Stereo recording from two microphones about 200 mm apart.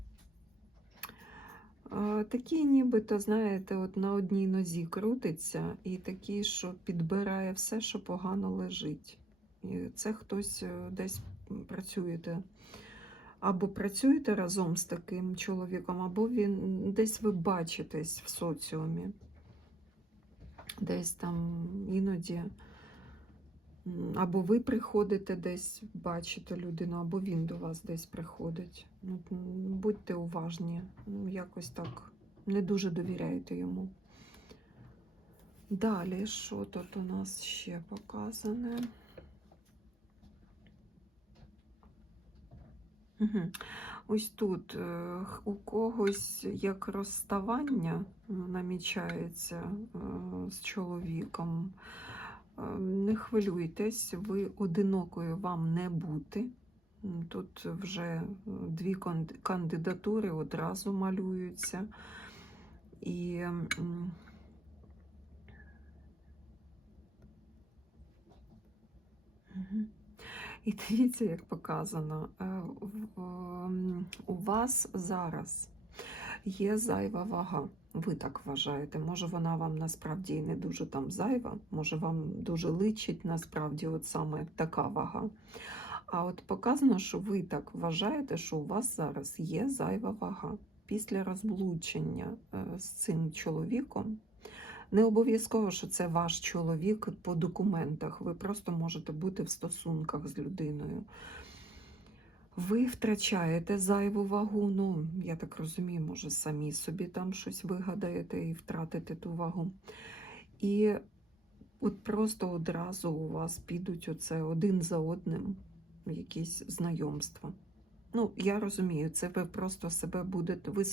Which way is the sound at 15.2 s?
10° right (ahead or behind).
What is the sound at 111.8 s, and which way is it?
Speech, 10° right (ahead or behind).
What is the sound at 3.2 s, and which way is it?
Speech, 10° right (ahead or behind).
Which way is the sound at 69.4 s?
10° right (ahead or behind).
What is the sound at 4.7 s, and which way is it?
Speech, 10° right (ahead or behind).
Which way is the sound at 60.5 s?
10° right (ahead or behind).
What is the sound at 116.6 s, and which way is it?
Speech, 10° right (ahead or behind).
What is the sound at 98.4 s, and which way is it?
Speech, 10° right (ahead or behind).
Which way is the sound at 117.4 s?
20° right (ahead or behind).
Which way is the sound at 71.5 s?
10° right (ahead or behind).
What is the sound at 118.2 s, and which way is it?
Speech, 10° right (ahead or behind).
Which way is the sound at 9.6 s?
10° right (ahead or behind).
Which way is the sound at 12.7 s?
10° right (ahead or behind).